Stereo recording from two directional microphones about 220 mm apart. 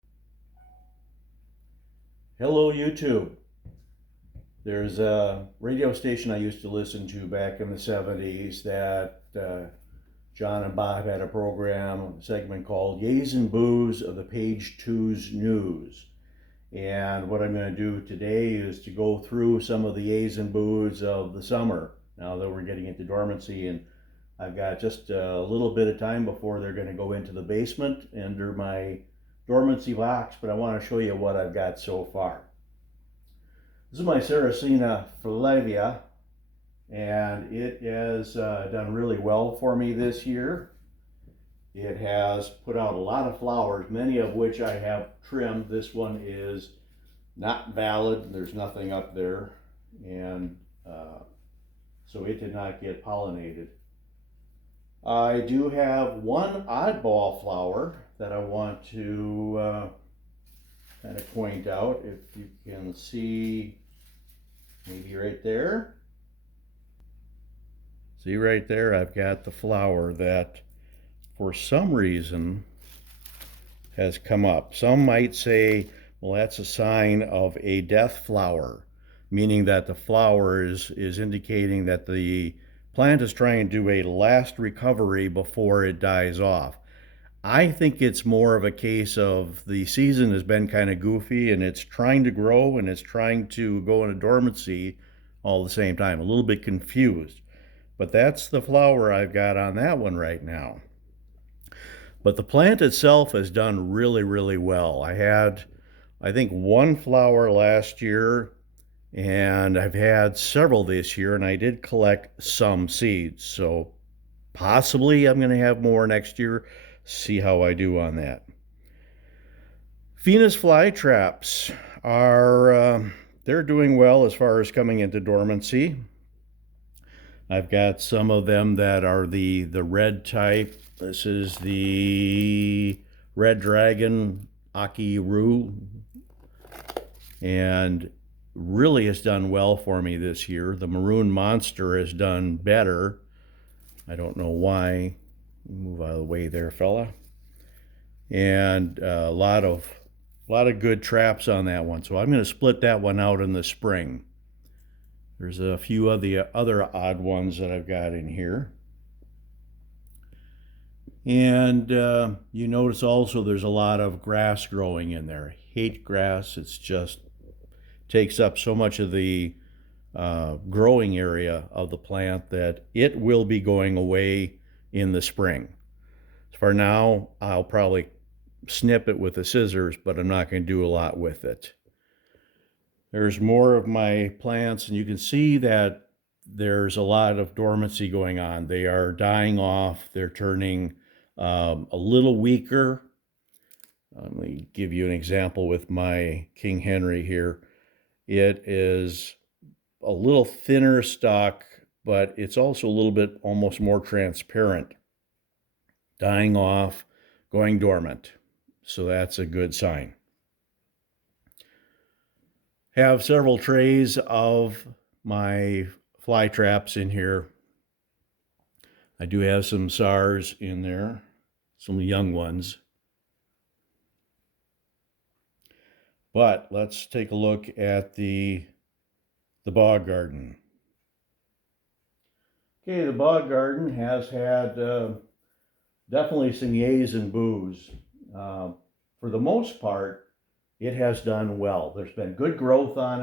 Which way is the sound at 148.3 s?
45° right (ahead or behind).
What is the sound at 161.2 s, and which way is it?
Speech, 35° right (ahead or behind).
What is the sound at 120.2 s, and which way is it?
Speech, 55° right (ahead or behind).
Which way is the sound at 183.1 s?
35° right (ahead or behind).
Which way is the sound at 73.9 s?
55° right (ahead or behind).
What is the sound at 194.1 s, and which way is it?
Speech, 40° right (ahead or behind).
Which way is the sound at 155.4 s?
40° right (ahead or behind).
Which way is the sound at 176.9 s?
50° right (ahead or behind).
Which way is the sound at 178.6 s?
50° right (ahead or behind).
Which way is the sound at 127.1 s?
45° right (ahead or behind).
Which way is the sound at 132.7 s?
40° right (ahead or behind).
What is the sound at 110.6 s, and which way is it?
Speech, 55° right (ahead or behind).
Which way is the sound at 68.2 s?
55° right (ahead or behind).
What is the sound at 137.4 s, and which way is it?
Speech, 45° right (ahead or behind).